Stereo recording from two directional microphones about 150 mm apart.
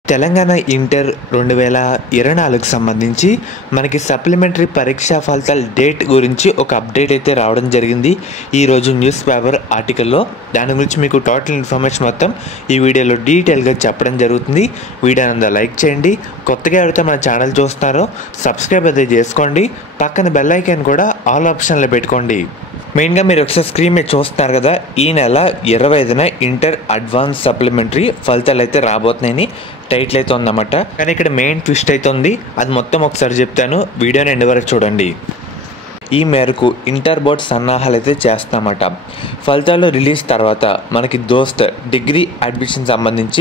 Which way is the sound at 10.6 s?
55° left (ahead or behind).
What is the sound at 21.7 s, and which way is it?
Speech, 60° left (ahead or behind).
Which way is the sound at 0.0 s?
55° left (ahead or behind).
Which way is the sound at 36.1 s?
40° left (ahead or behind).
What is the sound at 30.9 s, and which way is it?
A man's voice, 60° left (ahead or behind).